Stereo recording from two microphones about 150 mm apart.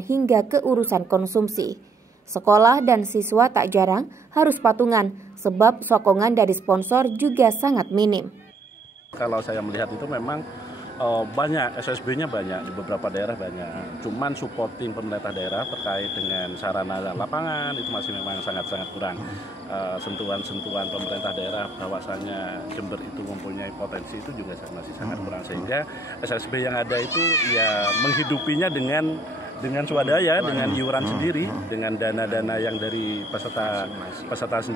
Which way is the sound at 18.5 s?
30° left (ahead or behind).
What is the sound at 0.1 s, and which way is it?
A woman's voice, 20° right (ahead or behind).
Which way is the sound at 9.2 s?
20° left (ahead or behind).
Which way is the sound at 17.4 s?
25° left (ahead or behind).